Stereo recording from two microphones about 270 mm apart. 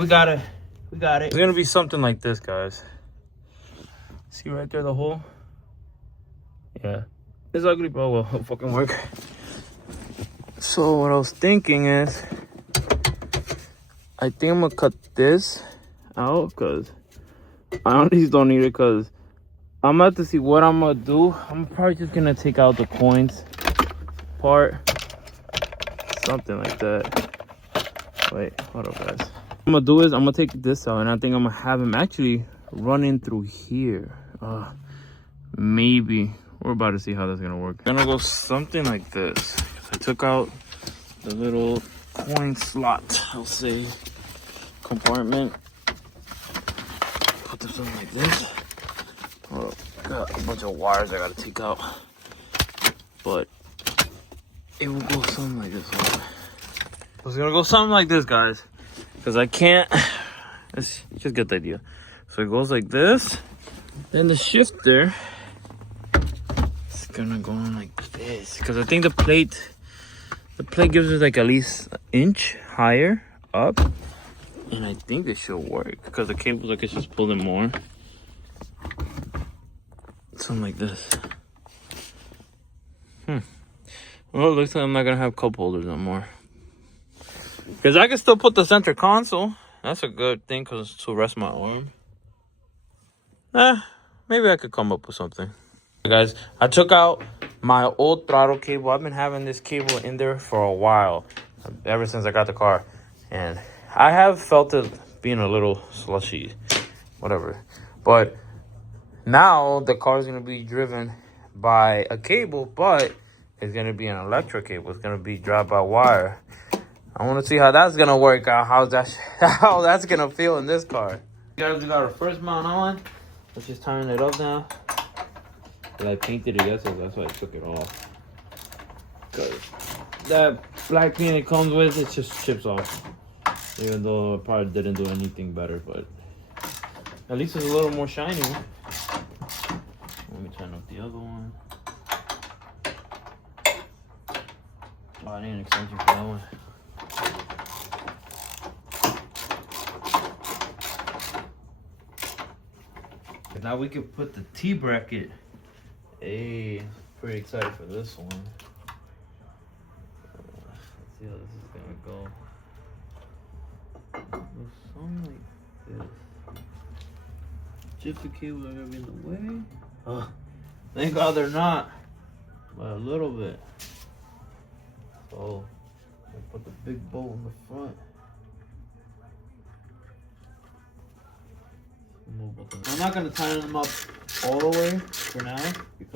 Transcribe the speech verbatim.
We got it. We got it. It's gonna be something like this, guys. See right there, the hole? Yeah. It's ugly, but well, it'll fucking work. So what I was thinking is, I think I'm gonna cut this out because I honestly don't need it, because I'm gonna have to see what I'm gonna do. I'm probably just gonna take out the coins part, something like that. Wait, hold up, guys. What I'm gonna do is I'm gonna take this out, and I think I'm gonna have him actually running through here. Uh, maybe we're about to see how that's gonna work. I'm gonna go something like this. I took out the little coin slot, I'll say, compartment. Put this on like this. Oh, I got a bunch of wires I gotta take out, but it will go something like this. It's gonna go something like this, guys, because I can't. Let's just get the idea. So it goes like this. Then the shifter is gonna go on like this, because I think the plate, the plate gives us like at least an inch higher up, and I think it should work because the cables, like, it's just pulling more. Something like this. Hmm. Well, it looks like I'm not gonna have cup holders no more, because I can still put the center console. That's a good thing, because to rest my arm. Eh, maybe I could come up with something. Guys, I took out my old throttle cable. I've been having this cable in there for a while, ever since I got the car, and I have felt it being a little slushy, whatever. But now the car is going to be driven by a cable, but it's going to be an electric cable. It's going to be drive by wire. I want to see how that's going to work out, how that's, how that's going to feel in this car. Guys, we got our first mount on. Let's just tighten it up now. But I painted it yesterday, that's why I took it off. Because that black paint it comes with, it just chips off. Even though it probably didn't do anything better, but at least it's a little more shiny. Let me turn up the other one. Oh, I need an extension for that one. Now we can put the T-bracket. Hey, pretty excited for this one. Uh, let's see how this is gonna go. Looks something like this. Gypsy cables are gonna be in the way. Oh, thank God they're not, by a little bit. So I put the big bolt in the front. I'm not gonna tighten them up all the way for now, because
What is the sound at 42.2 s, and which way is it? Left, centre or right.
Speech, centre.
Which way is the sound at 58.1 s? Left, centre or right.
Centre.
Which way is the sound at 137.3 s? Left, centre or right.
Centre.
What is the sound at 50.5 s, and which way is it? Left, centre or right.
Speech, centre.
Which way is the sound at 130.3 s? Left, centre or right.
Right.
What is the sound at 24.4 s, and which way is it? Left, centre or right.
Keys jangling, centre.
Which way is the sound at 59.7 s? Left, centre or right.
Centre.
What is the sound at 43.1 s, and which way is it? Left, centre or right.
Speech, left.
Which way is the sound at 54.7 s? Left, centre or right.
Centre.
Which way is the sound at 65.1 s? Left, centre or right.
Centre.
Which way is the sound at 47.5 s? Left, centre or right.
Left.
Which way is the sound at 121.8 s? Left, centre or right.
Centre.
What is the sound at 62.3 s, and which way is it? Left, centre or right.
Speech, centre.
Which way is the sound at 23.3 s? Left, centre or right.
Centre.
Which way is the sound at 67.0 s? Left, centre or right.
Centre.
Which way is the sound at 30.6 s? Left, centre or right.
Centre.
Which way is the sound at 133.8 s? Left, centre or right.
Right.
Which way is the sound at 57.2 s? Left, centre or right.
Centre.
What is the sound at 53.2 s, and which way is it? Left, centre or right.
Speech, centre.